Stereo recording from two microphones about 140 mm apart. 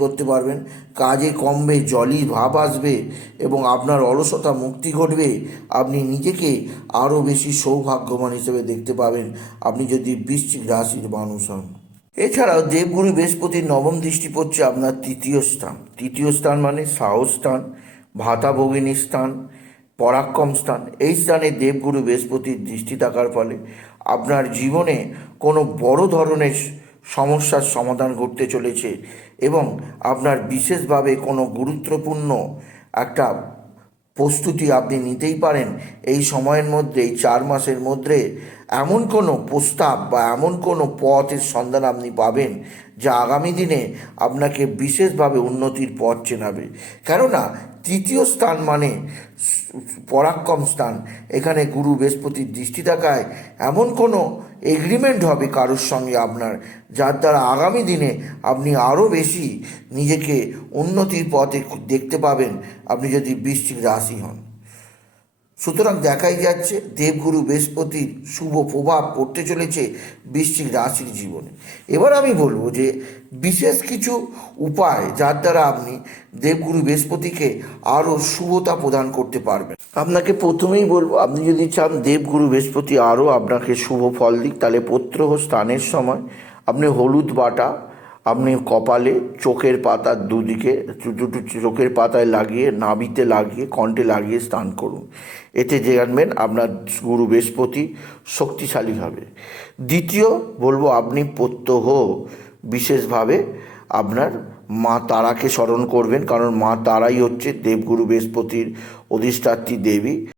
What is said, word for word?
করতে পারবেন। কাজে কমবে, জলি ভাব আসবে এবং আপনার অলসতা মুক্তি ঘটবে। আপনি নিজেকে আরও বেশি সৌভাগ্যবান হিসেবে দেখতে পাবেন আপনি যদি বৃশ্চিক রাশির মানুষ হন। এছাড়াও দেবগুরু বৃহস্পতির নবম দৃষ্টি পড়ছে আপনার তৃতীয় স্থান। তৃতীয় স্থান মানে সাহস স্থান, ভাতাভগিনী স্থান, পরাক্রম স্থান। এই স্থানে দেবগুরু বৃহস্পতির দৃষ্টি থাকার ফলে আপনার জীবনে কোনো বড় ধরনের সমস্যার সমাধান ঘটতে চলেছে এবং আপনার বিশেষভাবে কোনো গুরুত্বপূর্ণ একটা প্রস্তুতি আপনি নিতেই পারেন। এই সময়ের মধ্যে, এই চার মাসের মধ্যে এমন কোনো প্রস্তাব বা এমন কোনো পথের সন্ধান আপনি পাবেন যা আগামী দিনে আপনাকে বিশেষভাবে উন্নতির পথ চেনাবে। কেননা তৃতীয় স্থান মানে পরাক্রম স্থান। এখানে গুরু বৃহস্পতির দৃষ্টি থাকায় এমন কোনো এগ্রিমেন্ট হবে কারোর সঙ্গে আপনার, যার দ্বারা আগামী দিনে আপনি আরও বেশি নিজেকে উন্নতির পথে দেখতে পাবেন আপনি যদি বৃশ্চিক রাশি হন। সুতরাং দেখাই যাচ্ছে দেবগুরু বৃহস্পতির শুভ প্রভাব পড়তে চলেছে বৃশ্চিক রাশির জীবনে। এবার আমি বলবো যে বিশেষ কিছু উপায় যার দ্বারা আপনি দেবগুরু বৃহস্পতিকে আরও শুভতা প্রদান করতে পারবেন। আপনাকে প্রথমেই বলবো, আপনি যদি চান দেবগুরু বৃহস্পতি আরও আপনাকে শুভ ফল দিক, তাহলে প্রত্যহ স্নানের সময় আপনি হলুদ বাটা আপনি কপালে, চোখের পাতার দুদিকে, দুটো চোখের পাতায় লাগিয়ে, নাভিতে লাগিয়ে, কণ্ঠে লাগিয়ে স্নান করুন। এতে জানবেন আপনার গুরু বৃহস্পতি শক্তিশালী হবে। দ্বিতীয় বলবো, আপনি প্রত্যহ বিশেষভাবে আপনার মা তারাকে স্মরণ করবেন, কারণ মা তারাই হচ্ছে দেবগুরু বৃহস্পতির অধিষ্ঠাত্রী দেবী।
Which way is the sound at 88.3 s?
10° left (ahead or behind).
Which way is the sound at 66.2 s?
25° right (ahead or behind).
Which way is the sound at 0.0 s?
20° right (ahead or behind).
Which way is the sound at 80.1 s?
Centre (ahead or behind).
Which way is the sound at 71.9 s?
25° right (ahead or behind).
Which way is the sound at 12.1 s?
10° right (ahead or behind).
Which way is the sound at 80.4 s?
15° left (ahead or behind).